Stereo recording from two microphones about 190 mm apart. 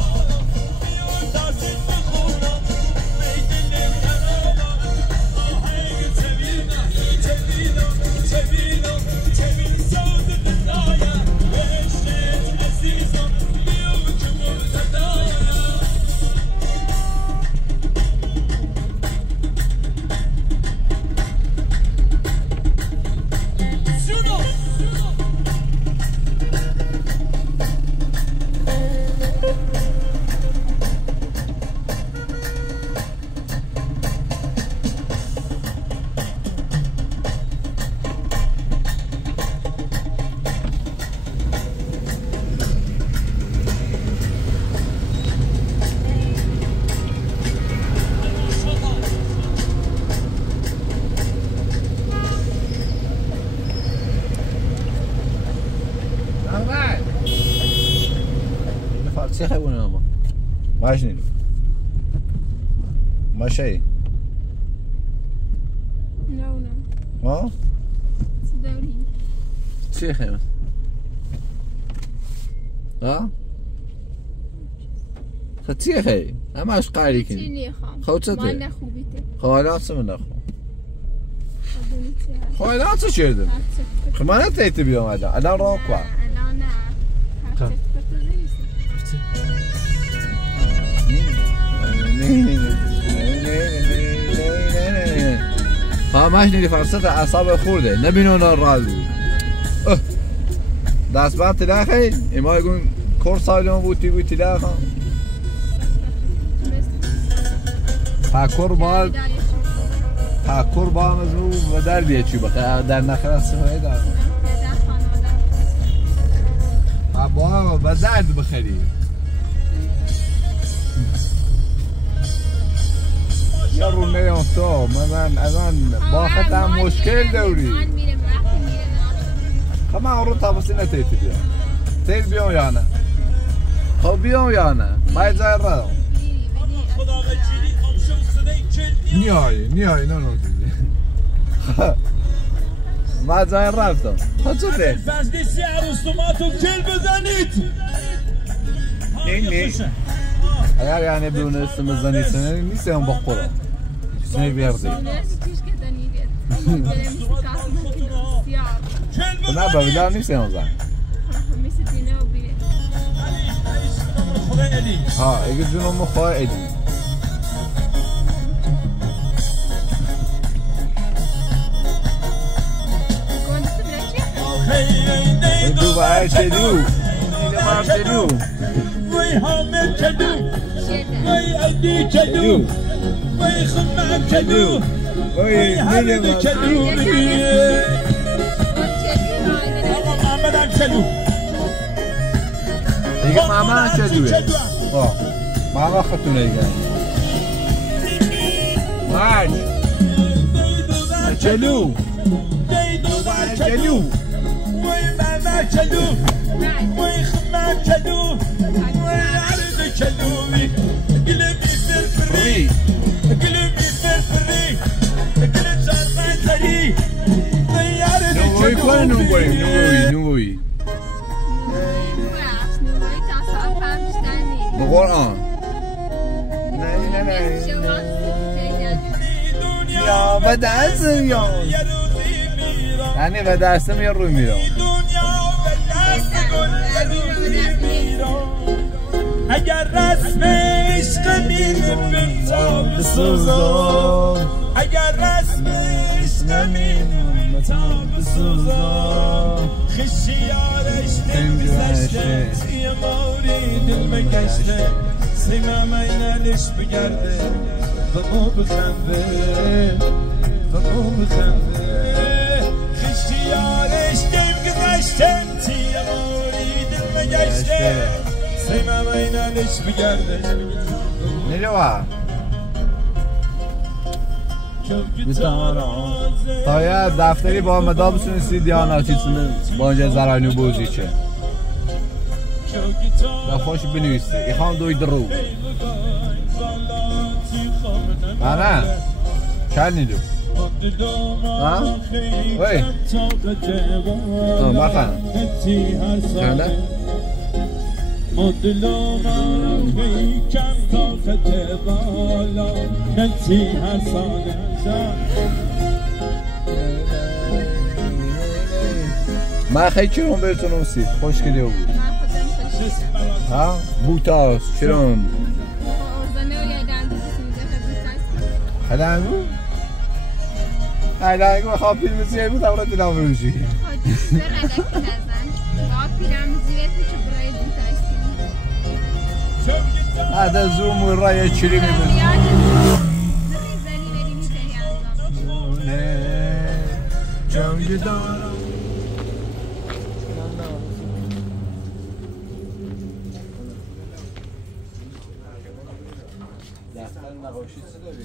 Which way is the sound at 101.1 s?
40° left (ahead or behind).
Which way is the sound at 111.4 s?
20° right (ahead or behind).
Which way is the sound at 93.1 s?
30° left (ahead or behind).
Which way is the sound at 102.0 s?
55° left (ahead or behind).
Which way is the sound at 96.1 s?
60° left (ahead or behind).